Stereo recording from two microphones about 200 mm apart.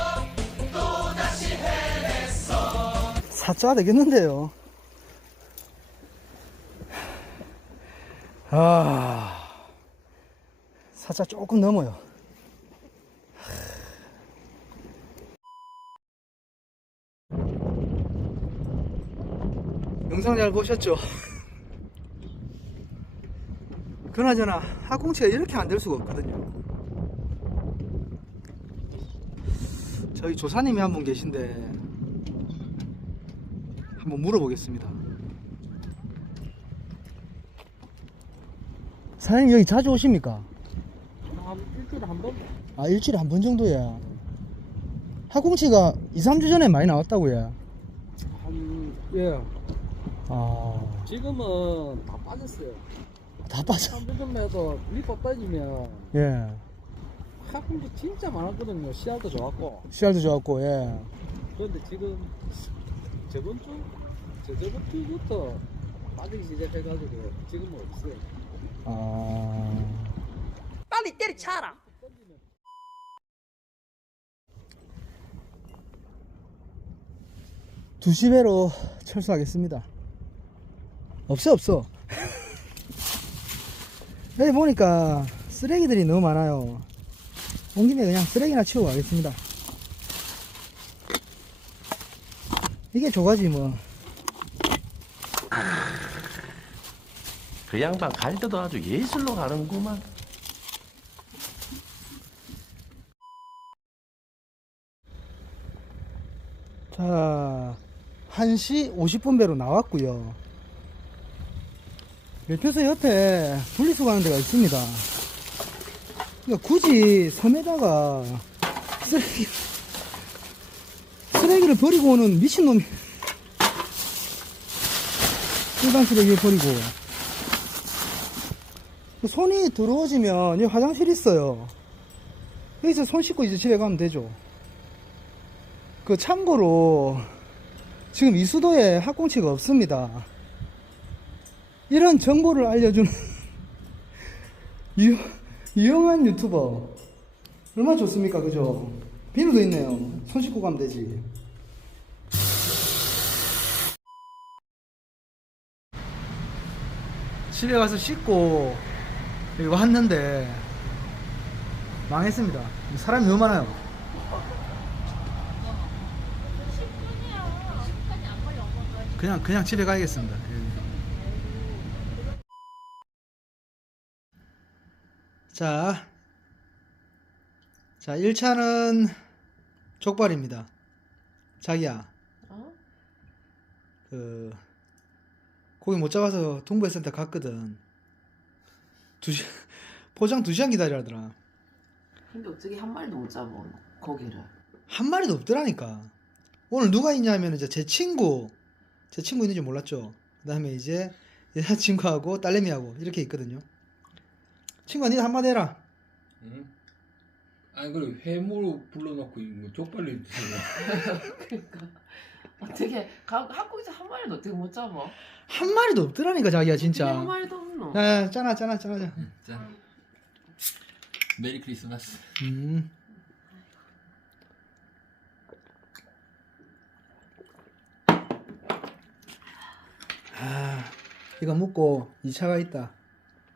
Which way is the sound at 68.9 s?
20° right (ahead or behind).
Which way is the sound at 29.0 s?
Centre (ahead or behind).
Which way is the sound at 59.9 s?
15° right (ahead or behind).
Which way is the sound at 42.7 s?
20° right (ahead or behind).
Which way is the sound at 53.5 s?
20° right (ahead or behind).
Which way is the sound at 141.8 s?
10° right (ahead or behind).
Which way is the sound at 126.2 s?
Centre (ahead or behind).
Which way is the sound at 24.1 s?
10° right (ahead or behind).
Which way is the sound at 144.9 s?
10° right (ahead or behind).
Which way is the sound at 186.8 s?
5° right (ahead or behind).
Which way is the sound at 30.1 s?
10° right (ahead or behind).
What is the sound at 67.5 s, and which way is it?
Speech, 25° left (ahead or behind).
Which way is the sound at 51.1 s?
25° left (ahead or behind).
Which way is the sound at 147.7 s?
10° right (ahead or behind).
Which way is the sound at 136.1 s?
5° right (ahead or behind).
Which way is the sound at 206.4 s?
50° right (ahead or behind).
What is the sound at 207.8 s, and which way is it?
Speech, 50° right (ahead or behind).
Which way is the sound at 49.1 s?
20° left (ahead or behind).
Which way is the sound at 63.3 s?
20° left (ahead or behind).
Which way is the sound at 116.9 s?
10° right (ahead or behind).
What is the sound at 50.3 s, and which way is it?
A woman's voice, 20° right (ahead or behind).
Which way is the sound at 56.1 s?
10° right (ahead or behind).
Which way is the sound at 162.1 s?
15° right (ahead or behind).